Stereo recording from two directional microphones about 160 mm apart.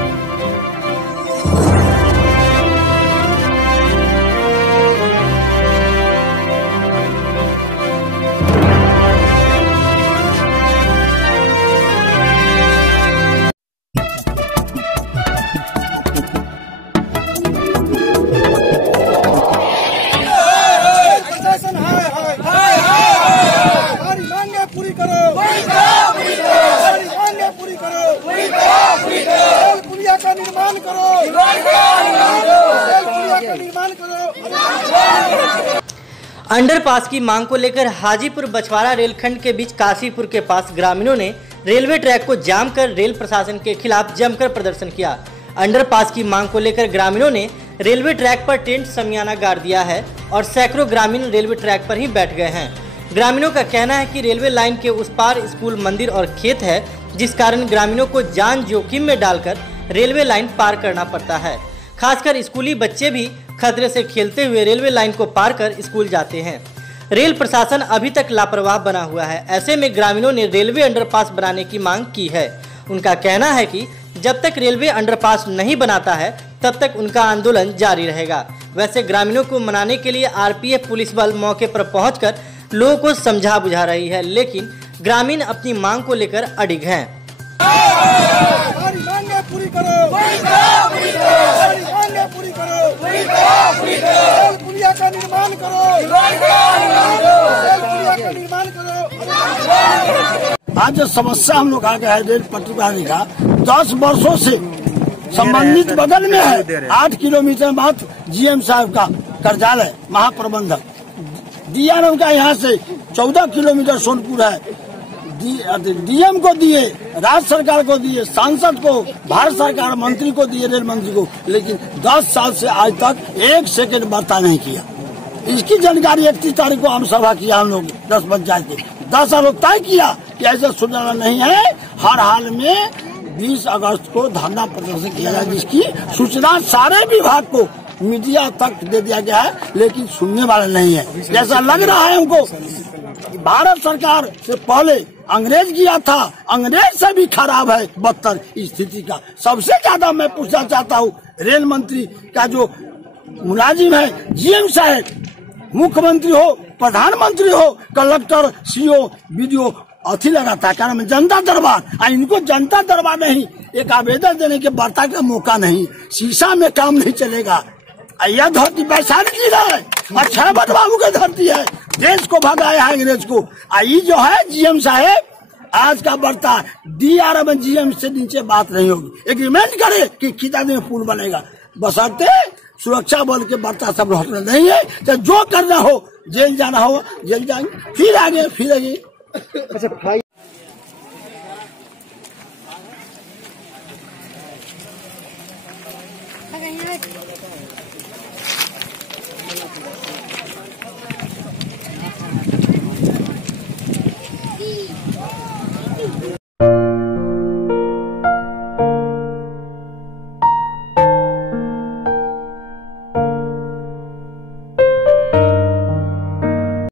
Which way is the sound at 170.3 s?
10° left (ahead or behind).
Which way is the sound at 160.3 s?
25° left (ahead or behind).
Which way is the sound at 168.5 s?
30° left (ahead or behind).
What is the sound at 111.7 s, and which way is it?
A man's voice, 35° left (ahead or behind).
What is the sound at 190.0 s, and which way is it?
Speech, 55° left (ahead or behind).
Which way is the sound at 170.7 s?
30° left (ahead or behind).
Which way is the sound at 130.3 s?
35° left (ahead or behind).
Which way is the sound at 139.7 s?
35° left (ahead or behind).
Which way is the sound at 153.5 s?
30° left (ahead or behind).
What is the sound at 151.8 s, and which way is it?
Speech, 30° left (ahead or behind).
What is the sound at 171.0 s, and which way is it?
Speech, 5° left (ahead or behind).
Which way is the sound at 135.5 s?
35° left (ahead or behind).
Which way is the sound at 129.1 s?
35° left (ahead or behind).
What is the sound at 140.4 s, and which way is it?
A man's voice, 30° left (ahead or behind).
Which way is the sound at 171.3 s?
35° left (ahead or behind).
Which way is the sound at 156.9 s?
25° left (ahead or behind).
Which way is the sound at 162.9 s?
40° left (ahead or behind).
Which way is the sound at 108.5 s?
35° left (ahead or behind).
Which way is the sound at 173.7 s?
30° left (ahead or behind).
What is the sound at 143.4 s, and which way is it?
A man's voice, 35° left (ahead or behind).